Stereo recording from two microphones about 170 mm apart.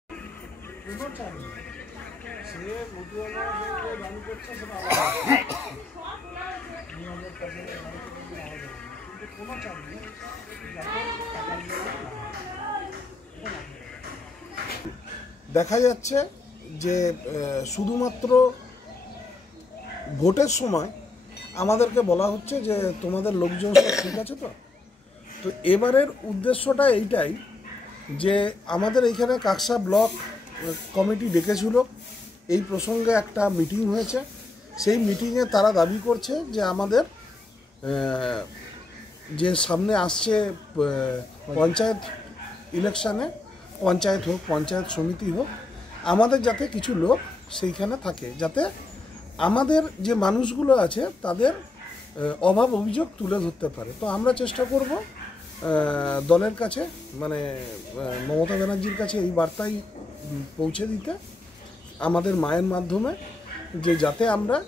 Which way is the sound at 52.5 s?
5° left (ahead or behind).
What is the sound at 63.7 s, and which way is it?
Speech, 30° left (ahead or behind).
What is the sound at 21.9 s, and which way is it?
Speech, 15° left (ahead or behind).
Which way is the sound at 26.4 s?
30° left (ahead or behind).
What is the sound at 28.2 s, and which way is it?
Speech, 30° left (ahead or behind).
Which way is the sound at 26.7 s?
10° left (ahead or behind).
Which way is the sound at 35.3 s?
Centre (ahead or behind).